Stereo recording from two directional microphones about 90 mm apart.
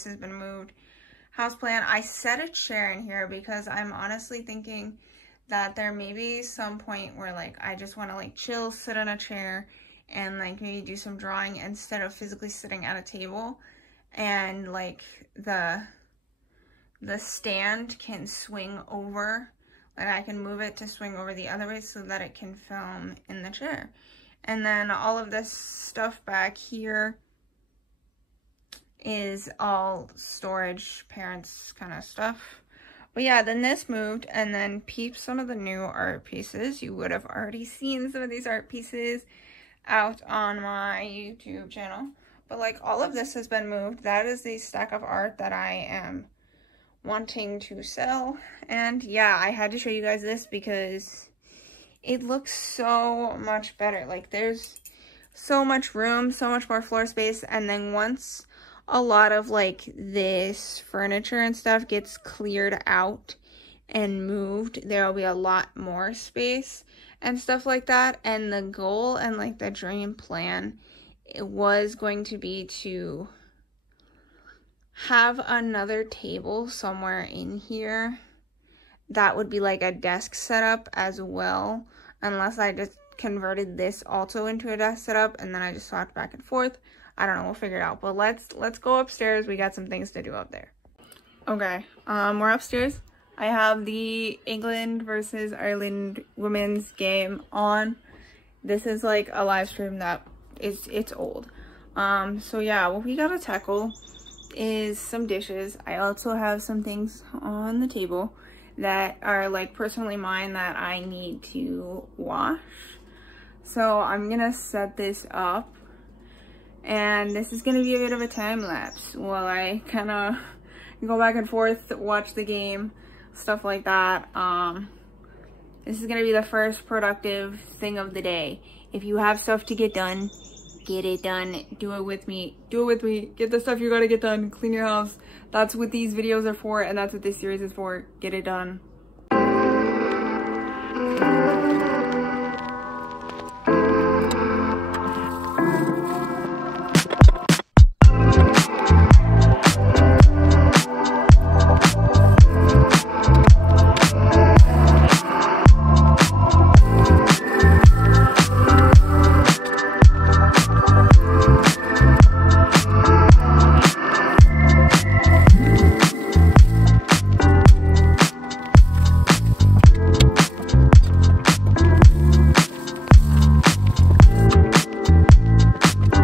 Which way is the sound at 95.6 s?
25° right (ahead or behind).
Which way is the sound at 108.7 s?
20° right (ahead or behind).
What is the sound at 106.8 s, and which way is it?
Speech, 40° right (ahead or behind).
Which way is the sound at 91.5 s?
Centre (ahead or behind).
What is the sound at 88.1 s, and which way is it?
Speech, 25° left (ahead or behind).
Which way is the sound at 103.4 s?
Centre (ahead or behind).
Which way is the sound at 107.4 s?
55° right (ahead or behind).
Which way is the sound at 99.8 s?
Centre (ahead or behind).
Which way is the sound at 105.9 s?
25° right (ahead or behind).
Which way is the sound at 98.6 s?
20° right (ahead or behind).